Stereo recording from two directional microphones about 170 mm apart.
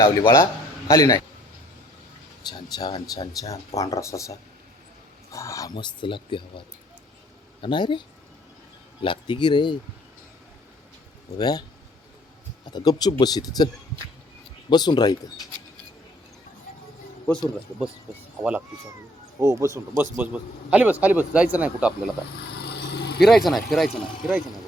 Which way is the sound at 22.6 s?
75° left (ahead or behind).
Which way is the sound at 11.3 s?
25° left (ahead or behind).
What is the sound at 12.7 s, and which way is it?
Speech, 25° left (ahead or behind).